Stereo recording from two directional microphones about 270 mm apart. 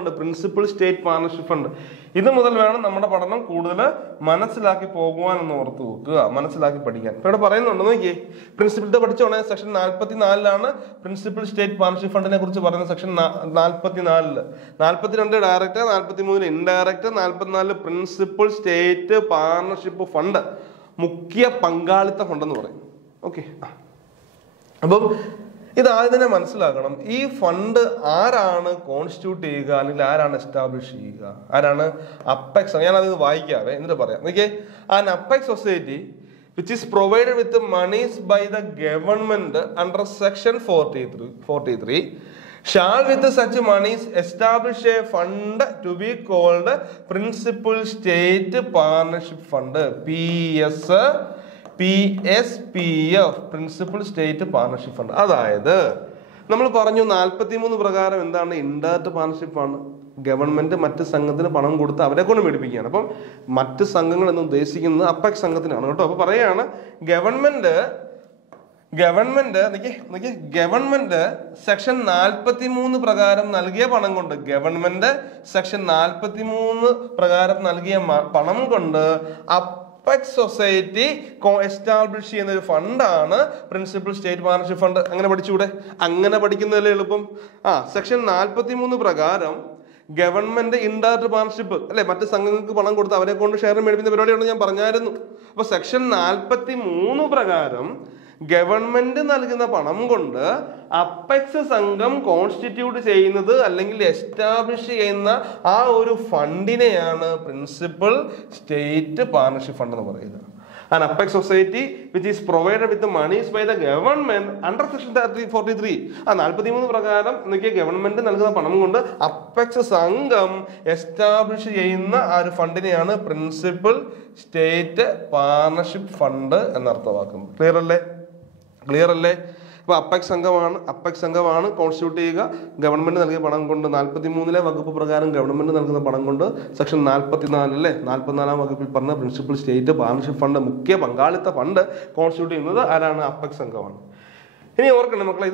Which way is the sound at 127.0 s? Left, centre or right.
Right.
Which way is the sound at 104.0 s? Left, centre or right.
Centre.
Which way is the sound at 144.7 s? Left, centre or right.
Centre.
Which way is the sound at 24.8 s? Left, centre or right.
Centre.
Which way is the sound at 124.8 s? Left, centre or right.
Centre.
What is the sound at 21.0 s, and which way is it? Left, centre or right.
A man's voice, centre.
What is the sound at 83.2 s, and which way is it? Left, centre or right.
A man's voice, centre.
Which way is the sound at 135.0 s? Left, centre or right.
Centre.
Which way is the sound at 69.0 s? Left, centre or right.
Centre.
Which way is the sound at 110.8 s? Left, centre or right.
Centre.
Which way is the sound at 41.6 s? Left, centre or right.
Centre.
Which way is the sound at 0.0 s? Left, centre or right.
Centre.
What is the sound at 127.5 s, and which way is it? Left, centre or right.
A man's voice, centre.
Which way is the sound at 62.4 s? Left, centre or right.
Centre.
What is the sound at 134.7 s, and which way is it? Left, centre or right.
A man's voice, right.